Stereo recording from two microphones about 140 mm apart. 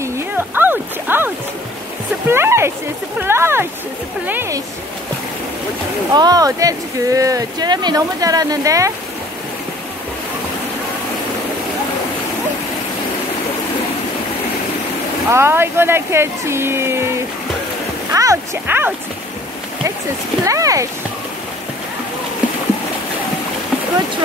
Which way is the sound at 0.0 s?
15° right (ahead or behind).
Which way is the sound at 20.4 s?
25° right (ahead or behind).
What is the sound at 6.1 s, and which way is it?
Speech, 30° right (ahead or behind).